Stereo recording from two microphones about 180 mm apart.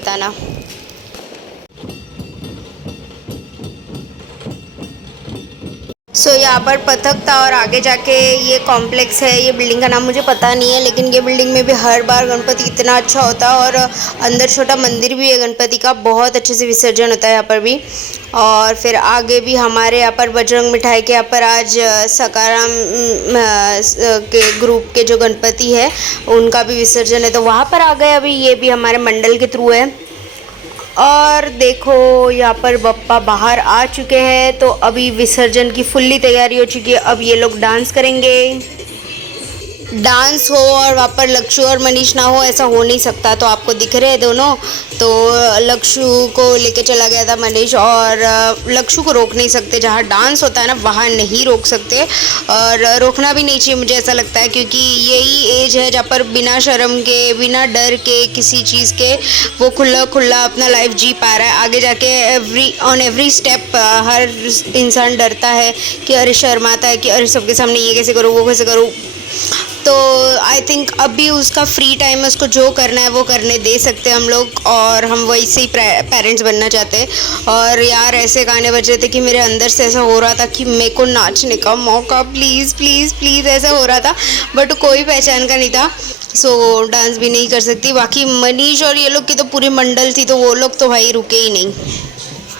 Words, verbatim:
Tana. सो so, यहाँ पर पथक था और आगे जाके ये कॉम्प्लेक्स है। ये बिल्डिंग का नाम मुझे पता नहीं है, लेकिन ये बिल्डिंग में भी हर बार गणपति इतना अच्छा होता है और अंदर छोटा मंदिर भी है गणपति का, बहुत अच्छे से विसर्जन होता है यहाँ पर भी। और फिर आगे भी हमारे यहाँ पर बजरंग मिठाई के यहाँ पर आज सकाराम के ग्रुप के जो गणपति है उनका भी विसर्जन है, तो वहाँ पर आ गए अभी। ये भी हमारे मंडल के थ्रू है। और देखो यहाँ पर बप्पा बाहर आ चुके हैं, तो अभी विसर्जन की फुल्ली तैयारी हो चुकी है। अब ये लोग डांस करेंगे। डांस हो और वहाँ पर लक्षु और मनीष ना हो ऐसा हो नहीं सकता, तो आपको दिख रहे हैं दोनों। तो लक्षु को लेके चला गया था मनीष, और लक्षु को रोक नहीं सकते, जहाँ डांस होता है ना वहाँ नहीं रोक सकते, और रोकना भी नहीं चाहिए मुझे ऐसा लगता है, क्योंकि यही एज है जहाँ पर बिना शर्म के बिना डर के किसी चीज़ के वो खुला खुला अपना लाइफ जी पा रहा है। आगे जाके एवरी ऑन एवरी स्टेप हर इंसान डरता है कि अरे शर्माता है कि अरे सबके सामने ये कैसे करूँ वो कैसे करूँ। तो आई थिंक अभी उसका फ्री टाइम है, उसको जो करना है वो करने दे सकते हैं हम लोग, और हम वैसे ही पेरेंट्स बनना चाहते हैं। और यार ऐसे गाने बज रहे थे कि मेरे अंदर से ऐसा हो रहा था कि मेरे को नाचने का मौका, प्लीज़ प्लीज़ प्लीज़ ऐसा हो रहा था, बट कोई पहचान का नहीं था, सो so, डांस भी नहीं कर सकती। बाकी मनीष और ये लोग की तो पूरी मंडल थी, तो वो लोग तो भाई रुके ही नहीं।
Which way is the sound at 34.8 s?
Centre (ahead or behind).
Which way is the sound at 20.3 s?
5° left (ahead or behind).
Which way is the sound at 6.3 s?
20° right (ahead or behind).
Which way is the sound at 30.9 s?
20° right (ahead or behind).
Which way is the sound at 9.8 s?
15° right (ahead or behind).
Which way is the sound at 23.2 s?
15° right (ahead or behind).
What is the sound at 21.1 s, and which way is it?
Speech, 15° right (ahead or behind).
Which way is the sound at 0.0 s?
20° right (ahead or behind).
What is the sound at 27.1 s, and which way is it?
Speech, 15° right (ahead or behind).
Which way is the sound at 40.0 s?
20° right (ahead or behind).